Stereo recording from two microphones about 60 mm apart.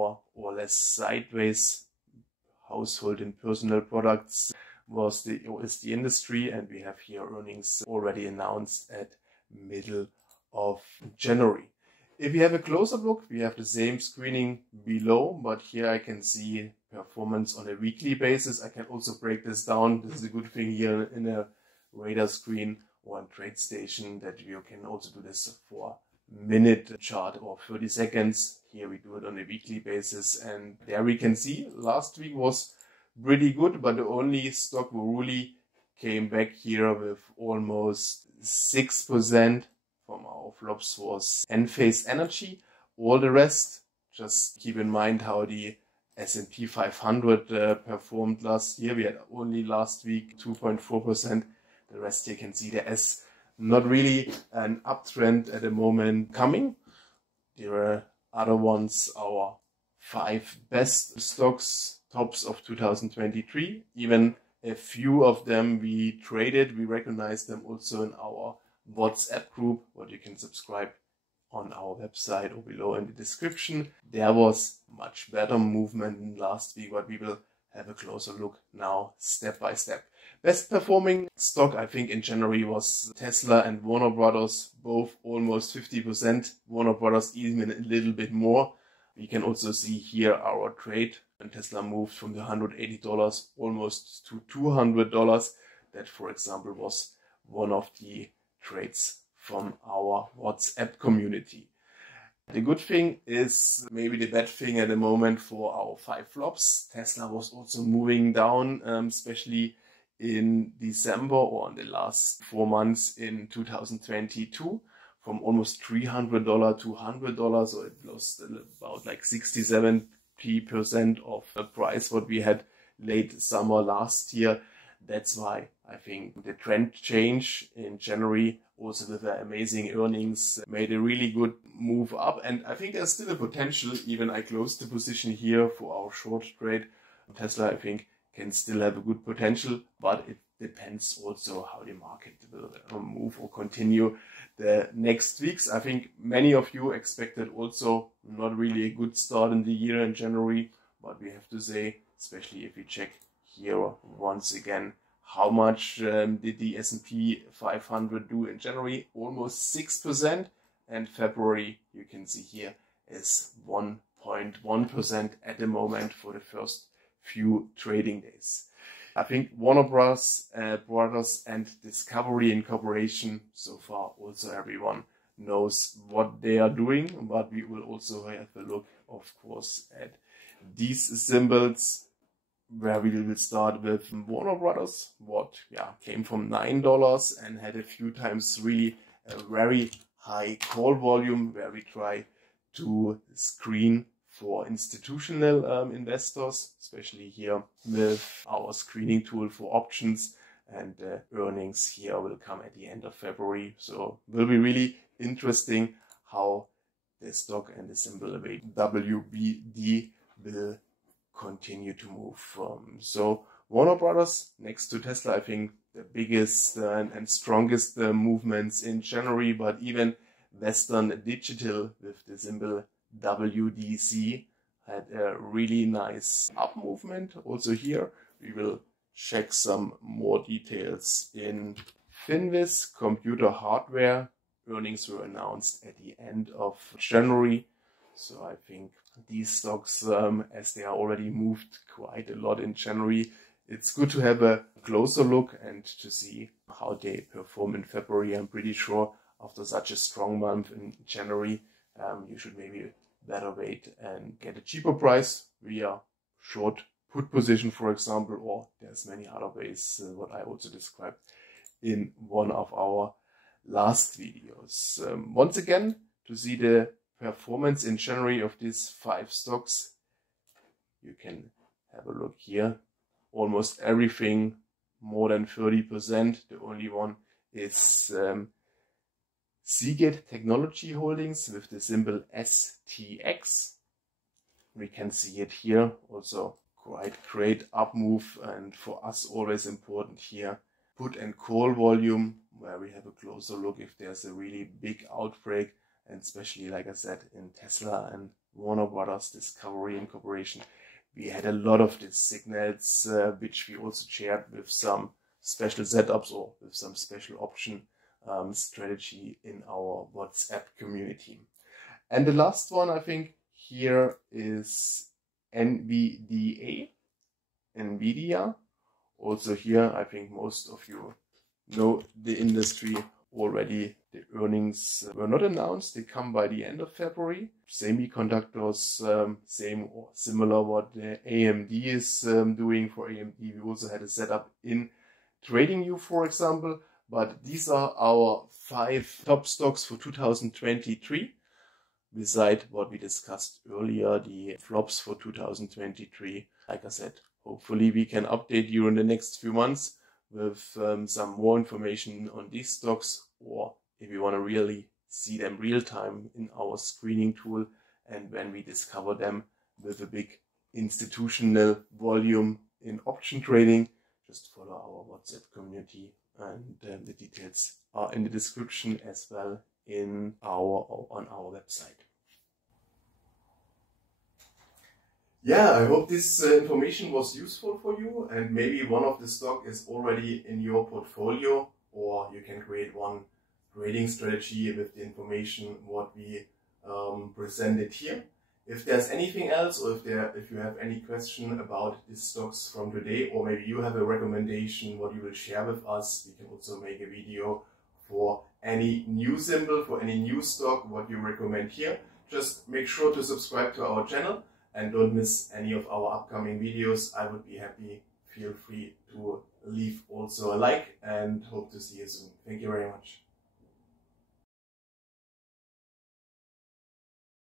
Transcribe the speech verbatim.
more or less sideways. Household and personal products was the is the industry, and we have here earnings already announced at middle of January. If we have a closer look, we have the same screening below, but here I can see performance on a weekly basis. I can also break this down. This is a good thing here in a radar screen or on TradeStation, that you can also do this for minute chart or thirty seconds. Here we do it on a weekly basis, and there we can see last week was pretty good, but the only stock who really came back here with almost six percent from our flops was Enphase Energy. All the rest, just keep in mind how the S and P five hundred uh, performed last year. We had only last week two point four percent. The rest you can see there is not really an uptrend at the moment coming. There are other ones, our five best stocks, tops of two thousand twenty-three. Even a few of them we traded. We recognize them also in our WhatsApp group, what you can subscribe on our website or below in the description. There was much better movement in last week, but we will have a closer look now step by step. Best performing stock I think in January was Tesla and Warner Brothers, both almost fifty percent. Warner Brothers even a little bit more. We can also see here our trade, and Tesla moved from the one hundred eighty dollars almost to two hundred dollars. That, for example, was one of the trades from our WhatsApp community. The good thing is maybe the bad thing at the moment for our five flops. Tesla was also moving down, um, especially in December or in the last four months in two thousand twenty-two, from almost three hundred dollars to one hundred dollars. So it lost about like sixty to seventy percent of the price what we had late summer last year. That's why I think the trend change in January, also with the amazing earnings, made a really good move up. And I think there's still a potential. Even I closed the position here for our short trade. Tesla, I think, can still have a good potential, but it depends also how the market will move or continue the next weeks. I think many of you expected also not really a good start in the year in January, but we have to say, especially if we check here once again, how much um, did the S and P five hundred do in January? Almost six percent, and February, you can see here, is one point one percent at the moment for the first few trading days. I think Warner Bros. Uh, Brothers and Discovery Incorporation, so far also everyone knows what they are doing, but we will also have a look, of course, at these symbols, where we will start with Warner Brothers, what yeah came from nine dollars and had a few times really a very high call volume, where we try to screen for institutional um, investors, especially here with our screening tool for options. And uh, earnings here will come at the end of February. So it will be really interesting how the stock and the symbol W B D will continue to move. Um, so Warner Brothers, next to Tesla, I think the biggest uh, and, and strongest uh, movements in January, but even Western Digital with the symbol W D C had a really nice up movement. Also here, we will check some more details in Finviz. Computer hardware earnings were announced at the end of January. So I think these stocks, um, as they are already moved quite a lot in January, it's good to have a closer look and to see how they perform in February. I'm pretty sure after such a strong month in January, um, you should maybe better wait and get a cheaper price via short put position, for example, or there's many other ways, uh, what I also described in one of our last videos. Um, once again, to see the performance in January of these five stocks, you can have a look here. Almost everything more than thirty percent. The only one is um, Seagate Technology Holdings with the symbol S T X. We can see it here. Also quite great up move, and for us always important here, put and call volume, where we have a closer look if there's a really big outbreak, and especially, like I said, in Tesla and Warner Brothers Discovery Incorporation, we had a lot of these signals, uh, which we also shared with some special setups or with some special option um, strategy in our WhatsApp community. And the last one, I think, here is N V D A, NVIDIA. Also here, I think most of you know the industry already. The earnings were not announced. They come by the end of February. Semiconductors, um, same or similar what the A M D is um, doing. For A M D, we also had a setup in TradingView, for example. But these are our five top stocks for two thousand twenty-three. Beside what we discussed earlier, the flops for two thousand twenty-three. Like I said, hopefully we can update you in the next few months with um, some more information on these stocks, or if you want to really see them real time in our screening tool, and when we discover them with a big institutional volume in option trading, just follow our WhatsApp community, and um, the details are in the description as well in our on our website. Yeah, I hope this uh, information was useful for you, and maybe one of the stock is already in your portfolio, or you can create one trading strategy with the information what we um, presented here. If there's anything else, or if there if you have any question about these stocks from today, or maybe you have a recommendation what you will share with us, we can also make a video for any new symbol, for any new stock, what you recommend here. Just make sure to subscribe to our channel and don't miss any of our upcoming videos. I would be happy. Feel free to leave also a like, and hope to see you soon. Thank you very much.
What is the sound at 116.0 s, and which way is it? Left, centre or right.
Speech, right.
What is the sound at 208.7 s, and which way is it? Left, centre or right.
Speech, right.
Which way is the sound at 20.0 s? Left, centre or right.
Right.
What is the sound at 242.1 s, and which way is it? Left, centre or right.
Speech, right.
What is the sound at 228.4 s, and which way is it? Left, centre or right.
Speech, right.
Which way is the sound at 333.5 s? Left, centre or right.
Centre.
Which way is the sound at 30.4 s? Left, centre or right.
Right.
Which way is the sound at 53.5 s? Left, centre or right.
Right.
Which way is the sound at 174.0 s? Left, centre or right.
Right.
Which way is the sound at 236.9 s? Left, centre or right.
Centre.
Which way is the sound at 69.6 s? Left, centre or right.
Right.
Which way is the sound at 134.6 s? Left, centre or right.
Right.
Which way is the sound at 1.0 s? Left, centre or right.
Right.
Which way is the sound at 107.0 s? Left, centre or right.
Right.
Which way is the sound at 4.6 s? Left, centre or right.
Right.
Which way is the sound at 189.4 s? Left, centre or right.
Right.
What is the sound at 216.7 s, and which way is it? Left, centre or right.
Speech, right.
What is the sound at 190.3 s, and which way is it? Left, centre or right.
Speech, right.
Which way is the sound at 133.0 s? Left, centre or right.
Right.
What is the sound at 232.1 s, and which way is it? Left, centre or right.
Speech, right.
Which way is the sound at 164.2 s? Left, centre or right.
Centre.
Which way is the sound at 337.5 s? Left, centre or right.
Right.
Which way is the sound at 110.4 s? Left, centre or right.
Right.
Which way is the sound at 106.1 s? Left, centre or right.
Centre.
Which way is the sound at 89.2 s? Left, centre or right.
Right.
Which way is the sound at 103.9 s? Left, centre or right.
Right.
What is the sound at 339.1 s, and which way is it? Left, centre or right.
Speech, centre.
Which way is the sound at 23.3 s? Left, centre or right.
Right.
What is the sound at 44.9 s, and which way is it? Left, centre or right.
Speech, right.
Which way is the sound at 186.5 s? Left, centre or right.
Right.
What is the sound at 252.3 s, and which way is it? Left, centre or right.
Speech, right.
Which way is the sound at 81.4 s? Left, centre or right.
Right.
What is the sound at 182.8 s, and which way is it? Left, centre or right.
Speech, right.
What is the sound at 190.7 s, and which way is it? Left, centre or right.
Speech, right.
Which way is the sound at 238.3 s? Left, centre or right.
Right.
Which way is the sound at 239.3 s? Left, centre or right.
Right.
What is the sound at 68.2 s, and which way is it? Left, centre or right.
Speech, right.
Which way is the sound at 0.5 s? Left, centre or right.
Centre.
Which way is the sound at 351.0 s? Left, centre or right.
Centre.